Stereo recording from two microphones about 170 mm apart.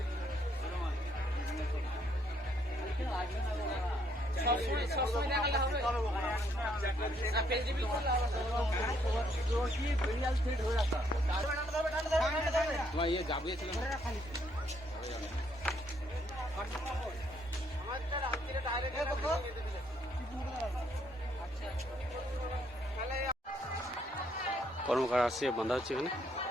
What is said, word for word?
তোমার ইয়ে যাবে ছিল কর্মকার আসছে বাঁধা হচ্ছে এখানে।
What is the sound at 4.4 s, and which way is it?
Speech, 70° right (ahead or behind).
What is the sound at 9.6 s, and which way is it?
A man's voice, centre (ahead or behind).